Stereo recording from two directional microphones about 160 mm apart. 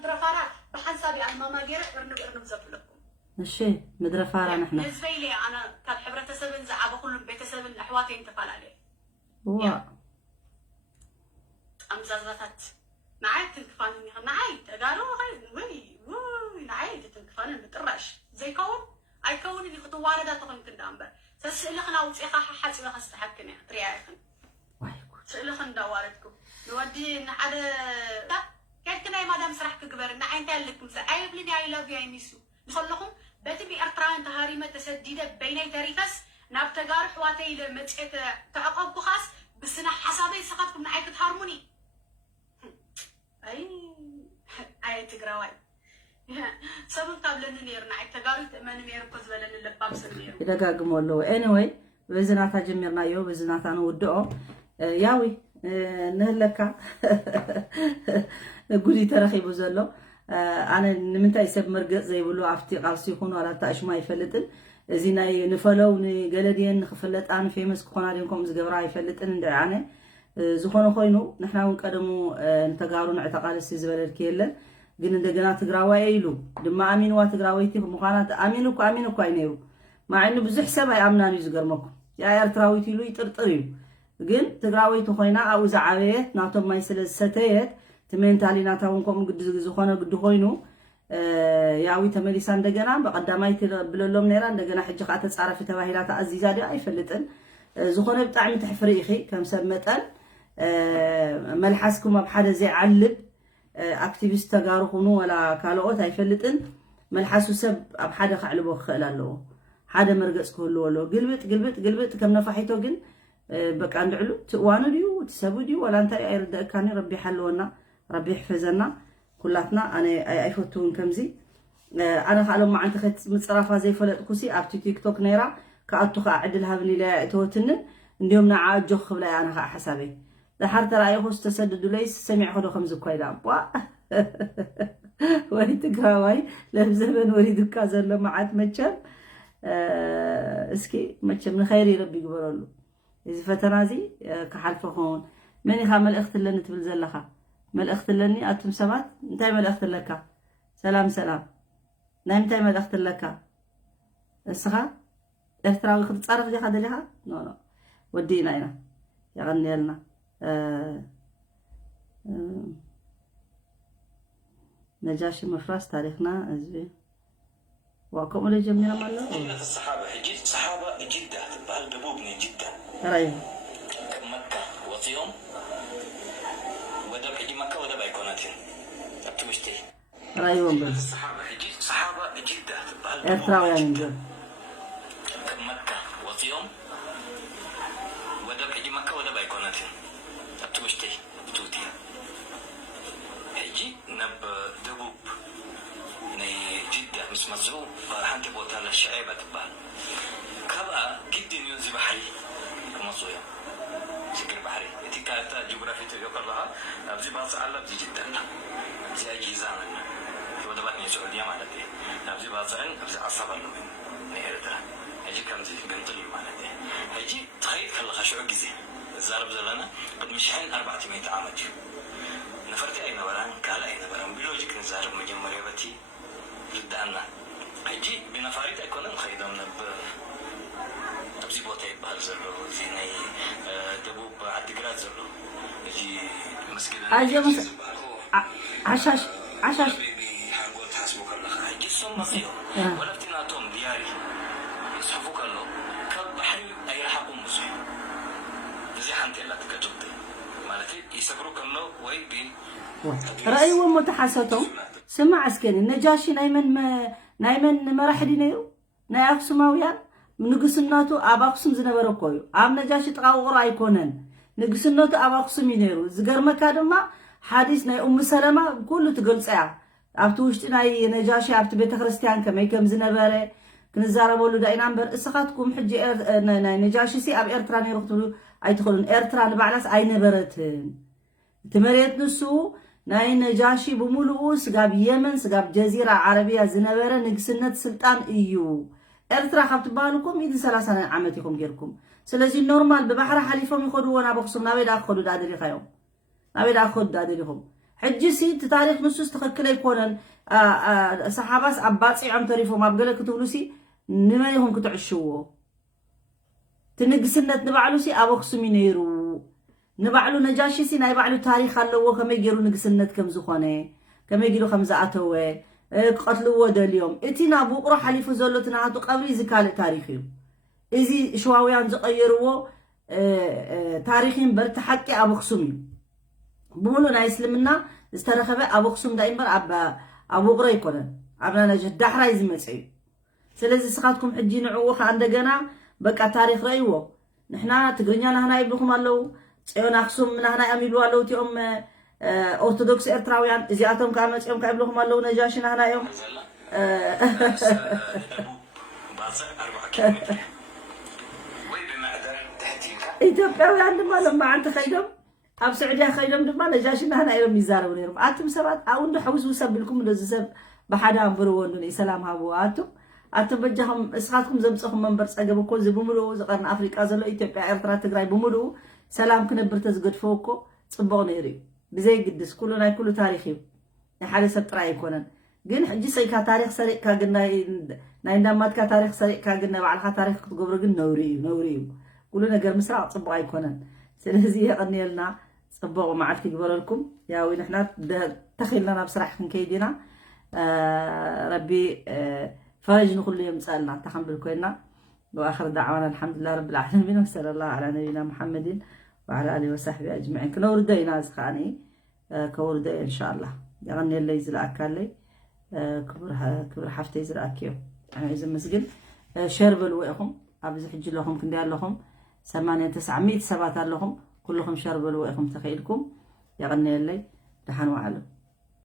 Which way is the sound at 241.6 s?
10° right (ahead or behind).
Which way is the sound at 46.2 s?
10° right (ahead or behind).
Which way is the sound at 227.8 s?
10° right (ahead or behind).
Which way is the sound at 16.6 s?
10° right (ahead or behind).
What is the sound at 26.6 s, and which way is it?
A woman's voice, 10° right (ahead or behind).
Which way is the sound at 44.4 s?
10° right (ahead or behind).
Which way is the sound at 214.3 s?
10° right (ahead or behind).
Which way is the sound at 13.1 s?
5° right (ahead or behind).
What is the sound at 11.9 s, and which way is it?
Speech, 10° right (ahead or behind).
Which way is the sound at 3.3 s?
10° left (ahead or behind).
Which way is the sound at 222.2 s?
15° right (ahead or behind).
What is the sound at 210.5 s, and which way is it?
Television, 10° right (ahead or behind).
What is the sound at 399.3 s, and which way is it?
Speech, 10° left (ahead or behind).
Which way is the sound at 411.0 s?
15° left (ahead or behind).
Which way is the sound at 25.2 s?
5° right (ahead or behind).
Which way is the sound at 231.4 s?
10° right (ahead or behind).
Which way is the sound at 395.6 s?
15° left (ahead or behind).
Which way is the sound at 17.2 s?
5° right (ahead or behind).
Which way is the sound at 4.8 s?
5° right (ahead or behind).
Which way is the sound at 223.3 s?
15° right (ahead or behind).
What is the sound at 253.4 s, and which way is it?
Speech, 10° left (ahead or behind).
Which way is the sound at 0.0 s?
20° right (ahead or behind).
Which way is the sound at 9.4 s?
10° right (ahead or behind).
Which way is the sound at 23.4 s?
10° right (ahead or behind).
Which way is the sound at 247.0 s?
10° right (ahead or behind).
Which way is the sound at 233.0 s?
15° right (ahead or behind).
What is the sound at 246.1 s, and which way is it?
Music, 10° right (ahead or behind).